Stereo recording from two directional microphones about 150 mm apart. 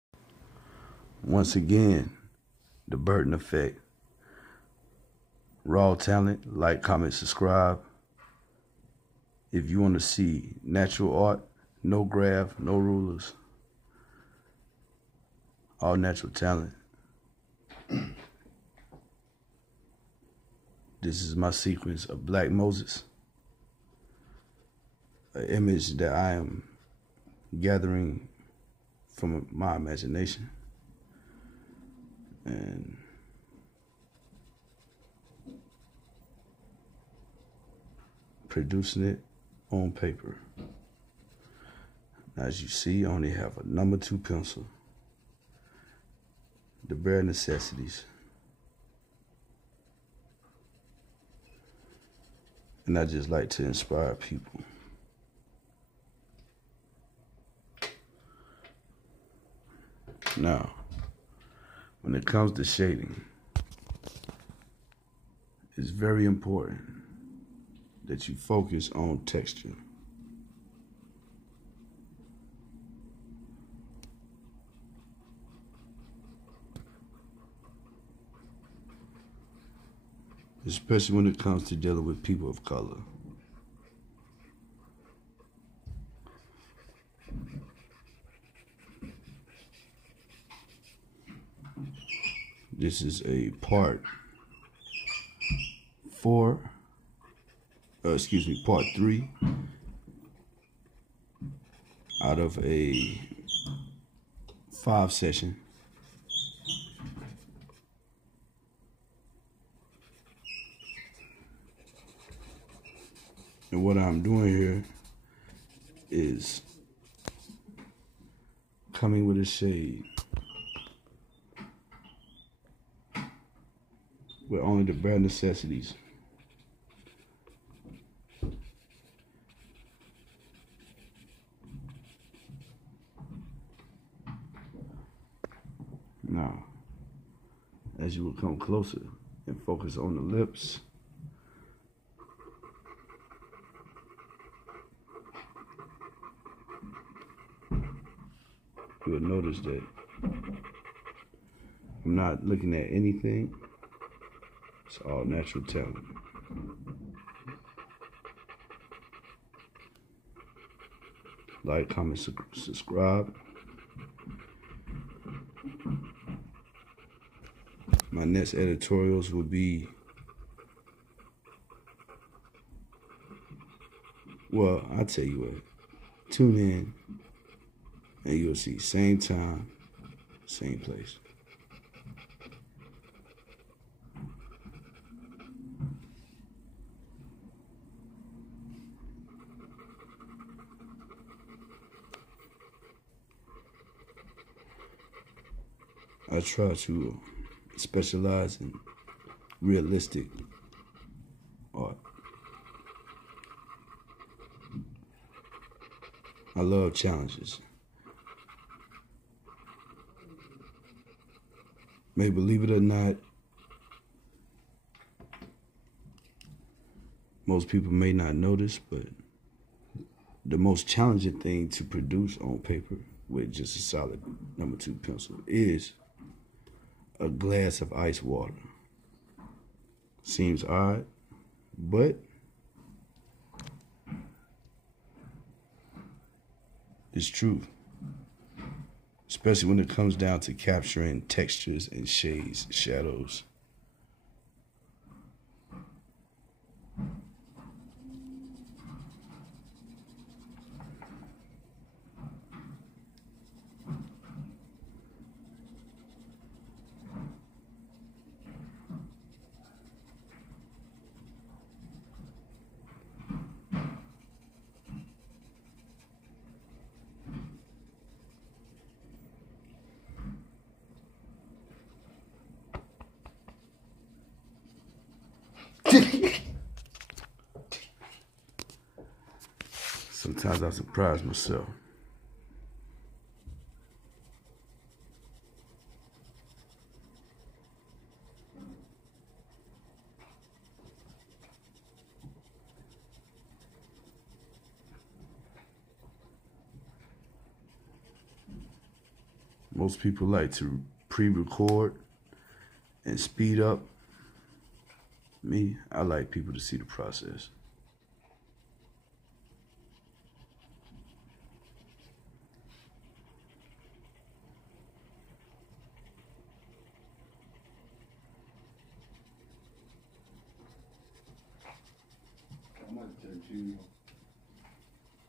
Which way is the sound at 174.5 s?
90° right.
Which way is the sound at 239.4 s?
60° right (ahead or behind).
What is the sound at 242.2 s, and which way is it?
Speech, 60° right (ahead or behind).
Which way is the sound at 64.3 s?
45° right (ahead or behind).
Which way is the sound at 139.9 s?
20° right (ahead or behind).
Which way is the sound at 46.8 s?
25° right (ahead or behind).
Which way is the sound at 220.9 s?
45° right (ahead or behind).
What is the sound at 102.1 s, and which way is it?
Speech, 65° right (ahead or behind).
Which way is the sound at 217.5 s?
70° right (ahead or behind).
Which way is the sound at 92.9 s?
50° right (ahead or behind).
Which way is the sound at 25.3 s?
25° right (ahead or behind).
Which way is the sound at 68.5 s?
40° right (ahead or behind).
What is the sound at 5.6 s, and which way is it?
Speech, 5° right (ahead or behind).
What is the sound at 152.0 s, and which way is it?
Speech, 45° right (ahead or behind).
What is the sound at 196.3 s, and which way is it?
Speech, 45° right (ahead or behind).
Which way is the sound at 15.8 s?
15° right (ahead or behind).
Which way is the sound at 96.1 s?
30° right (ahead or behind).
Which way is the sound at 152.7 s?
75° right (ahead or behind).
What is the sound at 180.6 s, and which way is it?
Speech, 55° right (ahead or behind).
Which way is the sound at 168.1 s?
80° right.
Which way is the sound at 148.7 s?
5° right (ahead or behind).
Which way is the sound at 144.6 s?
15° right (ahead or behind).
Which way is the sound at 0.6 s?
5° right (ahead or behind).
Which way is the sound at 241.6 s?
40° right (ahead or behind).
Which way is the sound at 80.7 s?
40° right (ahead or behind).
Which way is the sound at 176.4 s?
55° right (ahead or behind).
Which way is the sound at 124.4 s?
60° right (ahead or behind).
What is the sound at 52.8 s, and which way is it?
Speech, 30° right (ahead or behind).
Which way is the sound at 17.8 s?
20° left (ahead or behind).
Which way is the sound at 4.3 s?
5° right (ahead or behind).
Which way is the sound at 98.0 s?
55° right (ahead or behind).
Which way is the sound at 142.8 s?
15° right (ahead or behind).